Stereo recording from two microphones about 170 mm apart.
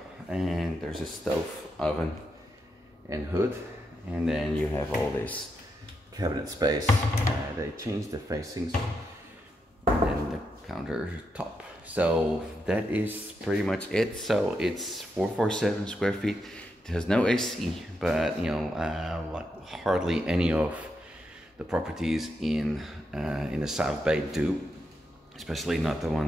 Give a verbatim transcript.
and there's a stove, oven, and hood. And then you have all this cabinet space. Uh, they changed the facings, and then the countertop. So that is pretty much it. So it's four hundred forty-seven square feet. It has no A C, but you know, uh, like hardly any of the properties in uh, in the South Bay do, especially not the one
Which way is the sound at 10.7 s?
5° right (ahead or behind).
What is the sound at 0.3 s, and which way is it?
Speech, centre (ahead or behind).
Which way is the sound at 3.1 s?
15° right (ahead or behind).